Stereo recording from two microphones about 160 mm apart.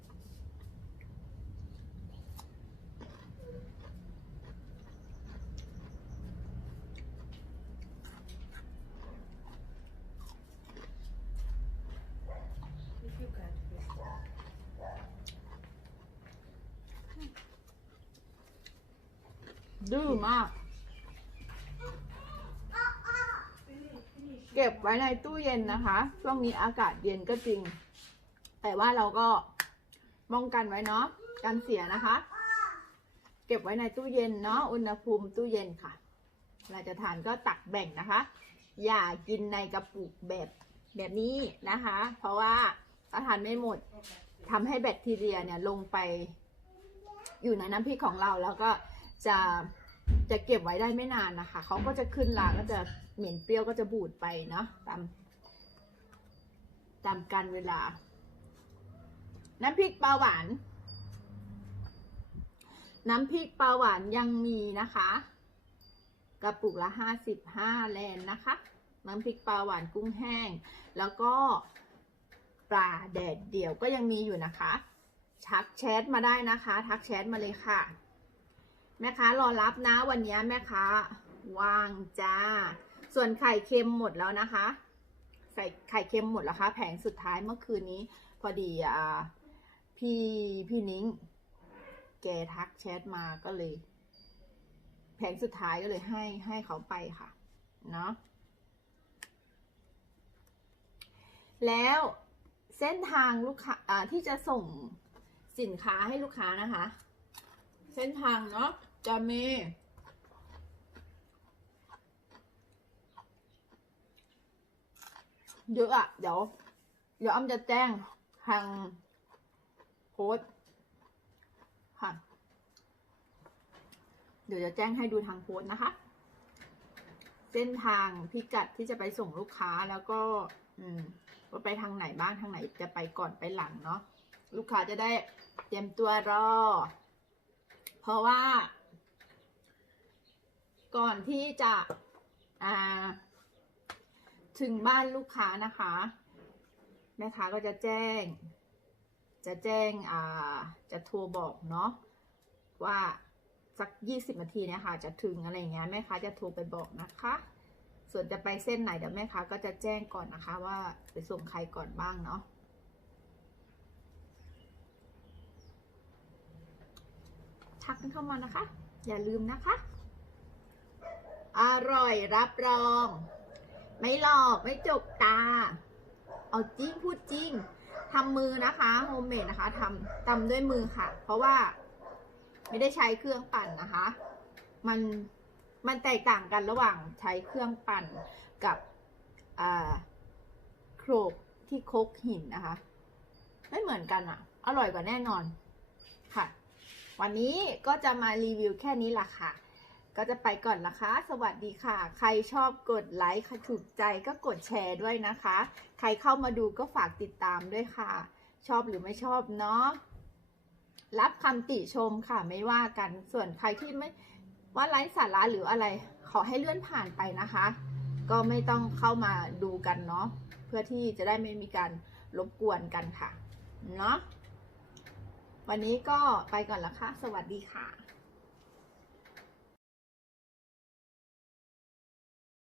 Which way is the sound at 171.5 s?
20° right (ahead or behind).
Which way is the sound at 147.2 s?
20° right (ahead or behind).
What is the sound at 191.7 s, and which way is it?
A woman's voice, 20° right (ahead or behind).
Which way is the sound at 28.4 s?
15° right (ahead or behind).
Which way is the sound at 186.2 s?
20° right (ahead or behind).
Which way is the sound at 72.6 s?
15° right (ahead or behind).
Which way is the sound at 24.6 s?
20° right (ahead or behind).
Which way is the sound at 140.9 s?
25° right (ahead or behind).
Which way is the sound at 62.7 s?
20° right (ahead or behind).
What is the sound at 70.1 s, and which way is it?
A woman's voice, 20° right (ahead or behind).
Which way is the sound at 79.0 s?
20° right (ahead or behind).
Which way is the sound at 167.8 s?
15° right (ahead or behind).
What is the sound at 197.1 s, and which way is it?
A woman's voice, 20° right (ahead or behind).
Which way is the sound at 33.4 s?
20° right (ahead or behind).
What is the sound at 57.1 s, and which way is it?
A woman's voice, 20° right (ahead or behind).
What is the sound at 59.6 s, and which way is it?
A woman's voice, 20° right (ahead or behind).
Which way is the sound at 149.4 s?
20° right (ahead or behind).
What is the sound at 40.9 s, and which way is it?
A woman's voice, 15° right (ahead or behind).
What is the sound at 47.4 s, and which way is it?
A woman's voice, 20° right (ahead or behind).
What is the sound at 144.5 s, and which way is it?
A woman's voice, 20° right (ahead or behind).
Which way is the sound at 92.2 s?
20° right (ahead or behind).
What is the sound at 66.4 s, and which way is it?
A woman's voice, 20° right (ahead or behind).